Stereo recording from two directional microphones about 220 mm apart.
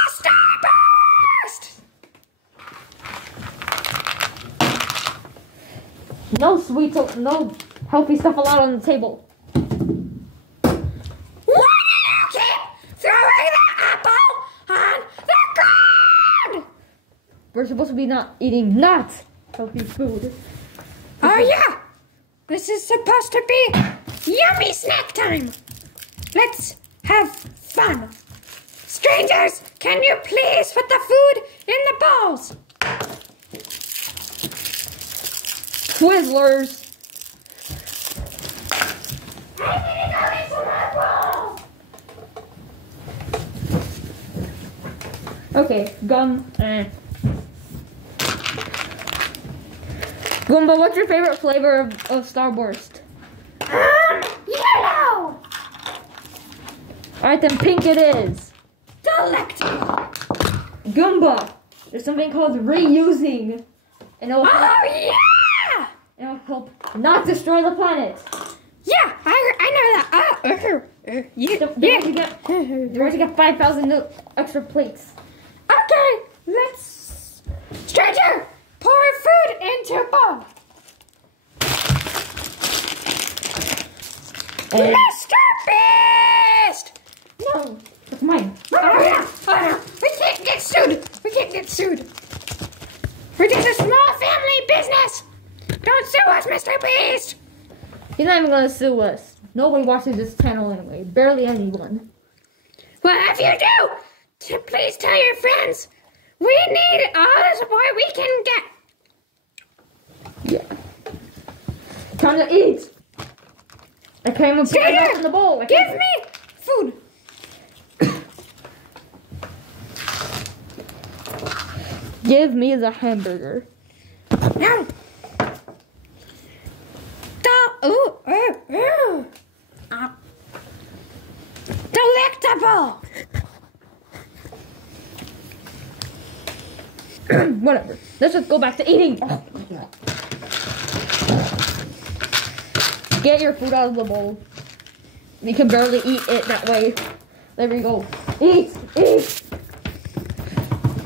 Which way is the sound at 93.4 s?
45° left (ahead or behind).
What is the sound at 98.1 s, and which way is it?
A woman's voice, 45° right (ahead or behind).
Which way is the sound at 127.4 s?
45° left (ahead or behind).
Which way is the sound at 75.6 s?
50° left (ahead or behind).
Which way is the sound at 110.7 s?
45° right (ahead or behind).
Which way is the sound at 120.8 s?
45° right (ahead or behind).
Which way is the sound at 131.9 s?
40° left (ahead or behind).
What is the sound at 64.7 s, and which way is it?
Screaming, 40° left (ahead or behind).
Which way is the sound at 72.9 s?
40° right (ahead or behind).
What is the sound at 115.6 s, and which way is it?
Speech, 45° left (ahead or behind).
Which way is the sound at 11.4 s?
50° left (ahead or behind).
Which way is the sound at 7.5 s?
5° right (ahead or behind).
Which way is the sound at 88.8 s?
45° left (ahead or behind).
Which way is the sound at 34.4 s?
40° right (ahead or behind).